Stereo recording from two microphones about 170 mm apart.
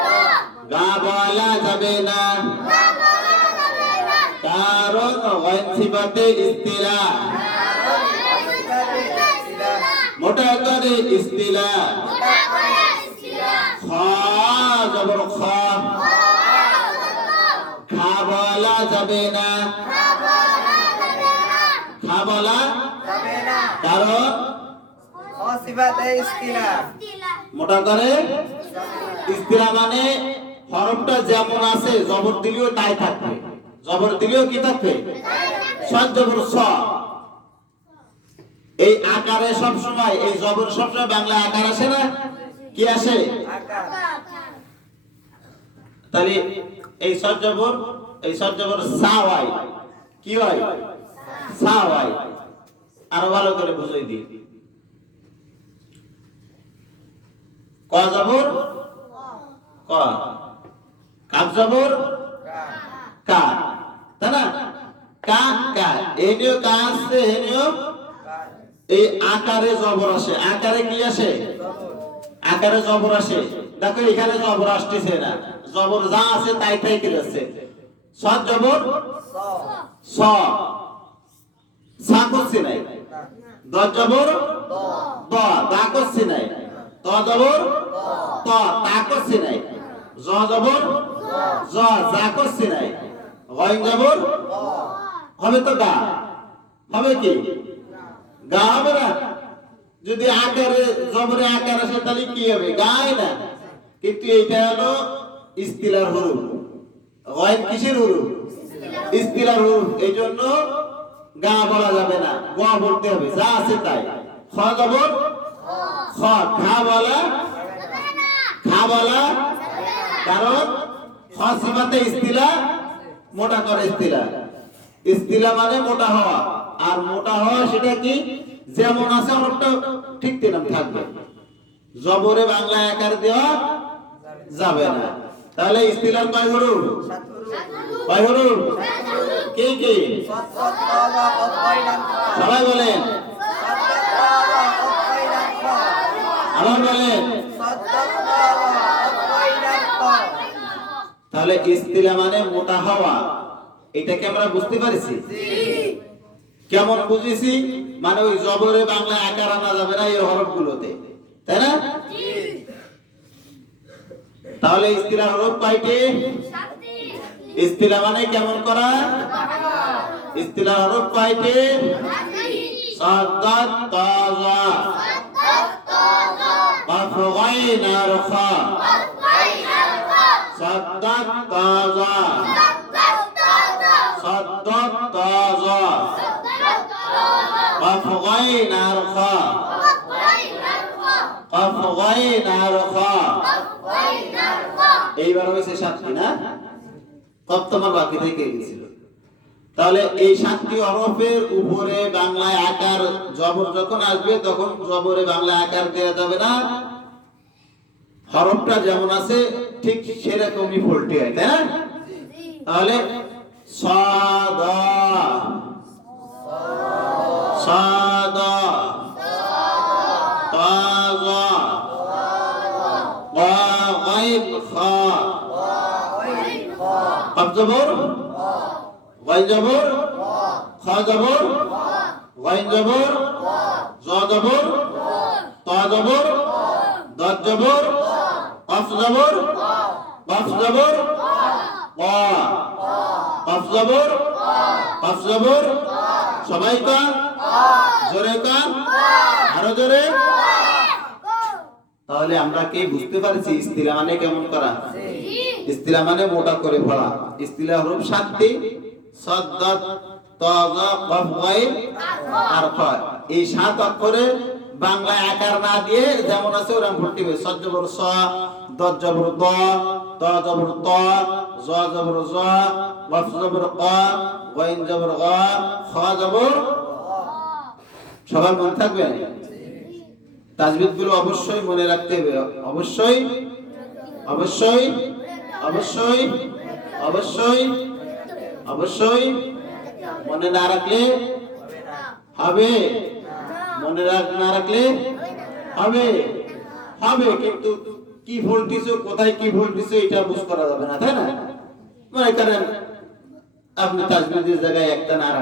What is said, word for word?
গা বলা যাবে না, কারণ ওয়াজিবাতে ইস্তিলা, মোটা করে ইস্তিলা। খ জবর খ, খা বলা যাবে না, খা বলা কারণ ওয়াজিবাতে ইস্তিলা, মোটা করে ইস্তিলা মানে হরফটা যেমন আছে জবর দিলেও তাই থাকবে, জবর দিলেও কি থাকবে, সদ জবর স। এই আকারে সব সময় এই জবর সব সময় বাংলা আকার আসে না, কি আসে আকার। তাহলে এই সদ জবর এই সদ জবর সা হয়, কি হয় সা হয়। আরো ভালো করে বুঝাই দিই, ক জবর ক, কাফ জবর কা, তাই না, কা কা, এনেও কা আছে, এনেও এই আকারে জবর আসে, আকারে কি আসে, আকারে জবর আসে। দেখো এখানে জবর আসতেছে না, জবর যা আছে তাই তাই কি যাচ্ছে, সদ জবর স, সা করছি নাই, দ জবর দ, দা করছি নাই, ত জবর ত, তা করছি নাই, জ জবর জ, যা করছি নাই, গইন জবর হবে তো গা, হবে কি গা হবে না। যদি আকারে জবরে আকার আসে তাহলে কি হবে, গাই না। কিন্তু এইটা হলো ইস্তিলার হুরুফ, গইন কিসের হুরুফ, ইস্তিলার হুরুফ, এই জন্য গা বলা যাবে না, গ বলতে হবে, যা আছে তাই। খ জবর খ, খা বলা খা বলা কারণ খসিমাতে ইস্তিলা, মোটা করে ইস্তিলা, ইস্তিলা মানে মোটা হওয়া, আর মোটা হওয়া সেটা কি যেমন আছে অনেকটা ঠিক তেমন থাকবে, জবরে বাংলা আকার দেওয়া যাবে না। তাহলে ইস্তিলার কয় হুরুফ, কয় হুরুফ, কি কি সবাই বলেন, আবার বলেন। তাহলে ইস্তিলা মানে মোটা হওয়া, এটাকে আমরা বুঝতে পারছি। কেমন বুঝেছি মানে ওই জবরে বাংলা আকার আনা যাবে না এই হরফগুলোতে, তাই না? তাহলে ইস্তিলা হরফ কয়টি? ইস্তিলা মানে কেমন করা? ইস্তিলা হরফ কয়টি? সাদ্দাত তাজা কাফ গাইন আর খা সাদ্দাত তাজা সাদ্দাত তাজা কাফ গাইন আর খা কাফ গাইন আর খা। এইবার হয়েছে সাতটি না? কত তোমার বাকি থেকে গেছিল। তাহলে এই সাতটি হরফের উপরে বাংলায় আকার জবর যখন আসবে তখন জবরে বাংলায় আকার দেওয়া যাবে না, হরফটা যেমন আছে ঠিক সেরকমই ফল্টি হয়, তাই না? তাহলে সাদা সাদা তাজা কা গাইন খা কফ জবর গাইন জবর খা জবর গাইন জবর জা জবর তা জবর দাল জবর কফ জবর কফ জবর কা কফ জবর কফ জবর সবাই কা জোরে কা আরো জোরে। তাহলে আমরা কি বুঝতে পারছি ইস্তিলা মানে কেমন করা? ইস্তিলা মানে মোটা করে পড়া। ইস্তিলা হরফ সাতটি, সাদ্দাত তাজা কফ গাইন আর খা। এই সাত অক্ষরে বাংলায় আকার না দিয়ে যেমন আছে ওরকম ভর্তি হবে। সদ জবর স, দত জবর দ, ত জবর ত, জ জবর জ, কফ জবর ক, গাইন জবর গ, খা জবর। সবার মনে থাকবে? তাজবিদ গুলো অবশ্যই মনে রাখতে হবে। অবশ্যই অবশ্যই অবশ্যই অবশ্যই অবশ্যই মনে না রাখলে হবে, মনে না রাখলে হবে হবে কিন্তু কি ভোল্টেজ কোথায় কি ভোল্টেজ এটা বুঝ করা যাবে না, তাই না? মনে করেন আপনি তাজবিদের জায়গায় একটা না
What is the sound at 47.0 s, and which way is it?
Speech, 35° left (ahead or behind).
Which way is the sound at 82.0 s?
35° left (ahead or behind).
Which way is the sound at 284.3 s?
35° left (ahead or behind).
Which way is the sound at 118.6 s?
35° left (ahead or behind).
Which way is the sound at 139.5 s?
35° left (ahead or behind).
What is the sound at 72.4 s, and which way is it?
A man's voice, 35° left (ahead or behind).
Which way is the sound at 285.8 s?
35° left (ahead or behind).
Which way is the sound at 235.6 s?
35° left (ahead or behind).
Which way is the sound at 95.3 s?
35° left (ahead or behind).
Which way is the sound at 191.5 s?
35° left (ahead or behind).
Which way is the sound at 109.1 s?
35° left (ahead or behind).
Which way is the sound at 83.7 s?
35° left (ahead or behind).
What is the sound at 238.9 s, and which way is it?
A man's voice, 35° left (ahead or behind).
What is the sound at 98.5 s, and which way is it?
A man's voice, 35° left (ahead or behind).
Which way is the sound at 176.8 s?
35° left (ahead or behind).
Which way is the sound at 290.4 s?
35° left (ahead or behind).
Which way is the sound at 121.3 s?
35° left (ahead or behind).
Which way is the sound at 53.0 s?
35° left (ahead or behind).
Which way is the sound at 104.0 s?
35° left (ahead or behind).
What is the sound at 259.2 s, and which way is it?
A man's voice, 35° left (ahead or behind).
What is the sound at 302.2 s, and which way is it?
A man's voice, 35° left (ahead or behind).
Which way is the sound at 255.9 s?
35° left (ahead or behind).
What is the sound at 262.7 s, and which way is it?
A man's voice, 35° left (ahead or behind).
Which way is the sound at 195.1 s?
35° left (ahead or behind).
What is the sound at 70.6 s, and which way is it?
Speech, 35° left (ahead or behind).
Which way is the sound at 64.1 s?
35° left (ahead or behind).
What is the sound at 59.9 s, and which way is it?
Speech, 35° left (ahead or behind).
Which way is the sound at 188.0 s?
35° left (ahead or behind).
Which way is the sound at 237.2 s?
35° left (ahead or behind).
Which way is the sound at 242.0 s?
35° left (ahead or behind).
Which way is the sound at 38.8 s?
35° left (ahead or behind).